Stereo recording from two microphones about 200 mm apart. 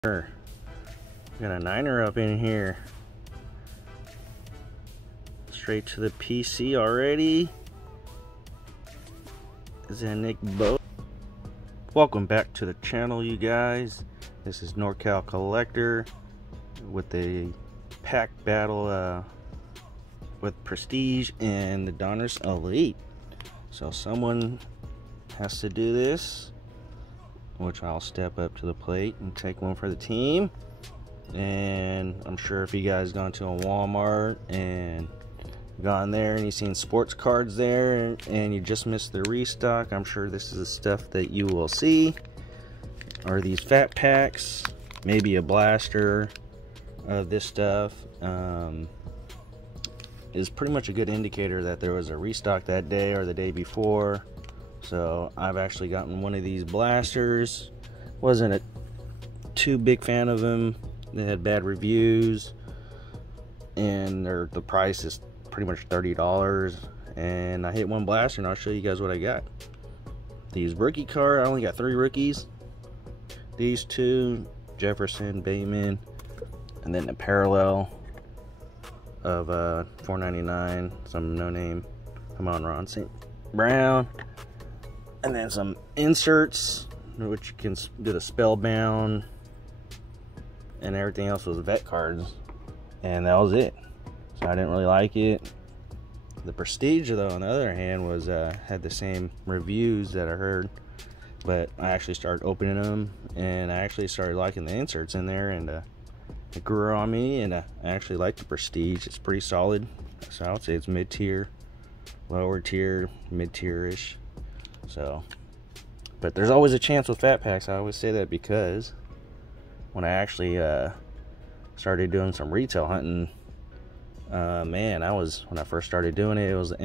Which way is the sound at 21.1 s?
10° right (ahead or behind).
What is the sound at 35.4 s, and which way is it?
Speech, 20° right (ahead or behind).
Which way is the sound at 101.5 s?
30° right (ahead or behind).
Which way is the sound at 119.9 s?
15° right (ahead or behind).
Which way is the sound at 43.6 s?
30° right (ahead or behind).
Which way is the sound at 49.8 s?
25° right (ahead or behind).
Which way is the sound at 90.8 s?
10° right (ahead or behind).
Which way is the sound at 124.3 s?
35° right (ahead or behind).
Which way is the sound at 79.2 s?
20° right (ahead or behind).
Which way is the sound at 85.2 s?
20° right (ahead or behind).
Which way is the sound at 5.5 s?
10° right (ahead or behind).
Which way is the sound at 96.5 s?
20° right (ahead or behind).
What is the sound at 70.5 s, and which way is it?
Speech, 25° right (ahead or behind).